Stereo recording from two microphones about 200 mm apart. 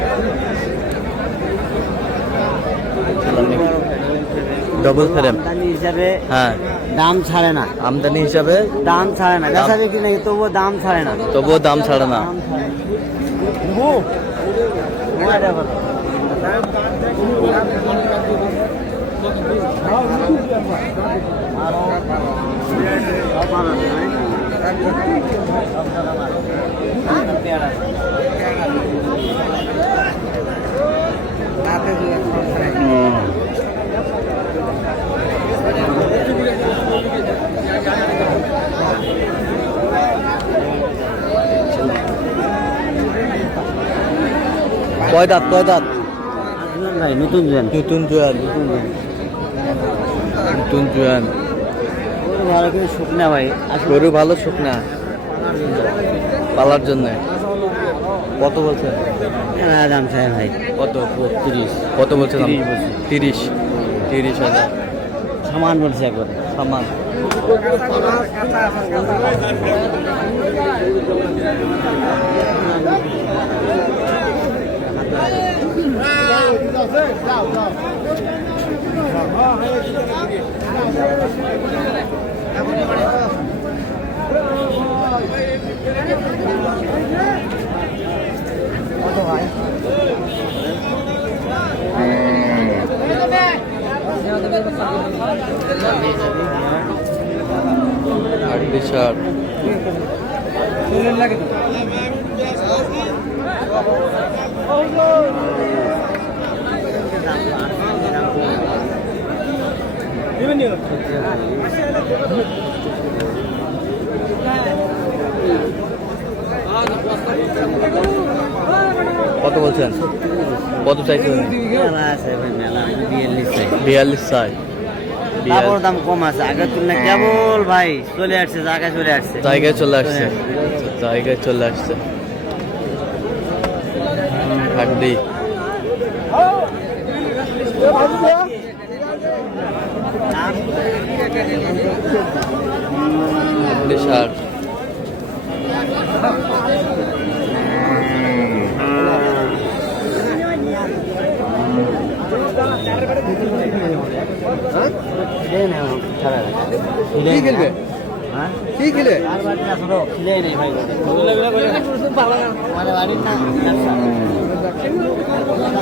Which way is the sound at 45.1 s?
5° right (ahead or behind).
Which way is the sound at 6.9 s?
25° right (ahead or behind).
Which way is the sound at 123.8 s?
Centre (ahead or behind).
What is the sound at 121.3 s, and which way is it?
Speech, 40° right (ahead or behind).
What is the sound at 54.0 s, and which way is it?
Speech, centre (ahead or behind).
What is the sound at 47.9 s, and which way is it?
A man's voice, 15° right (ahead or behind).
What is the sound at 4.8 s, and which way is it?
A man's voice, 10° right (ahead or behind).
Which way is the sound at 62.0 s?
Centre (ahead or behind).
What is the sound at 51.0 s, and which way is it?
A man's voice, 10° right (ahead or behind).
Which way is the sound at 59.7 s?
50° right (ahead or behind).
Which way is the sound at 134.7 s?
Centre (ahead or behind).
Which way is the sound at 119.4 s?
10° right (ahead or behind).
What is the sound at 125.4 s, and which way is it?
Speech, 5° right (ahead or behind).